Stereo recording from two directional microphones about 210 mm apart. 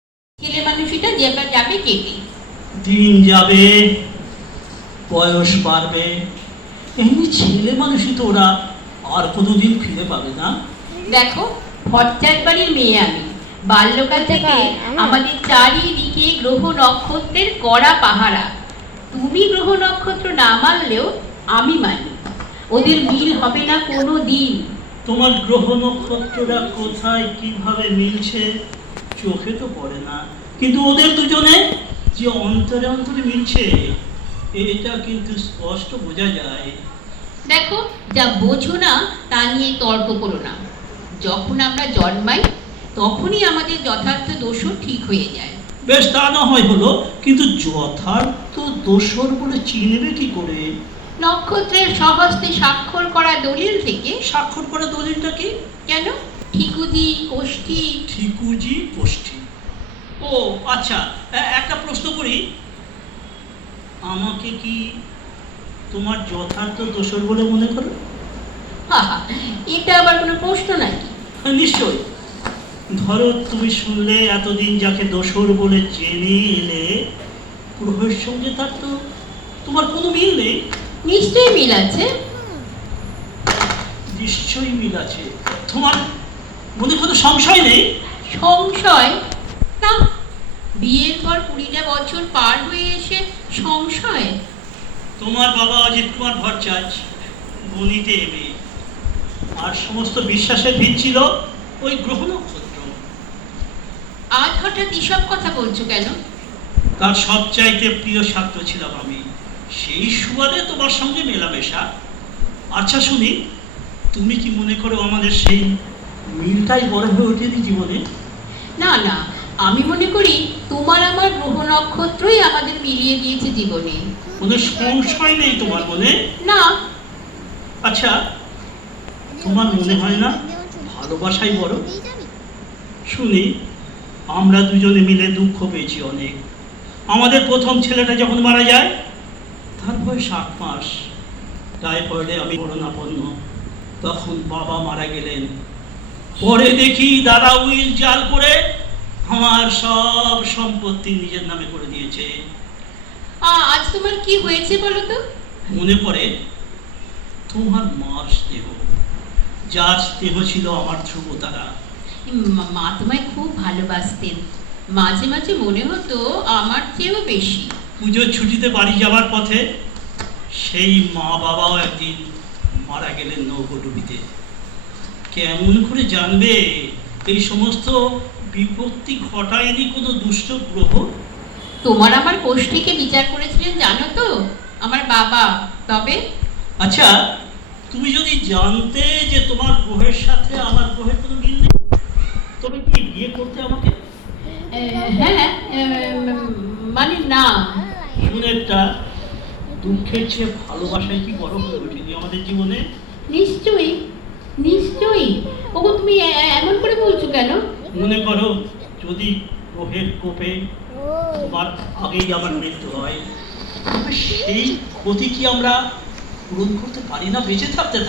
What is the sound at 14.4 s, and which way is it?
A woman's voice, 30° right (ahead or behind).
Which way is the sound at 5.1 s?
20° left (ahead or behind).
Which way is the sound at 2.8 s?
15° left (ahead or behind).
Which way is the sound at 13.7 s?
10° left (ahead or behind).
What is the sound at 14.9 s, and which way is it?
A woman's voice, 10° left (ahead or behind).